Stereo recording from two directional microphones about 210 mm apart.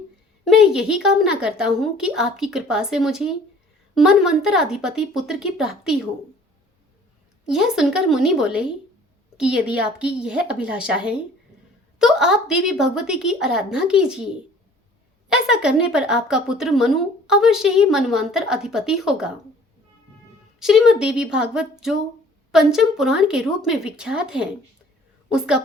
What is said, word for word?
मैं यही कामना करता हूँ कि आपकी कृपा से मुझे मनवंतराधिपति पुत्र की प्राप्ति हो। यह सुनकर मुनि बोले कि यदि आपकी यह अभिलाषा है तो आप देवी भगवती की आराधना कीजिए। ऐसा करने पर आपका पुत्र मनु अवश्य ही मनवंतर अधिपति होगा। श्रीमद् देवी भागवत जो पंचम पुराण के रूप में विख्यात है, उसका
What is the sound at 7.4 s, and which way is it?
A woman's voice, centre (ahead or behind).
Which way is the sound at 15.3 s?
5° right (ahead or behind).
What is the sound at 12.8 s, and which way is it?
Speech, 5° right (ahead or behind).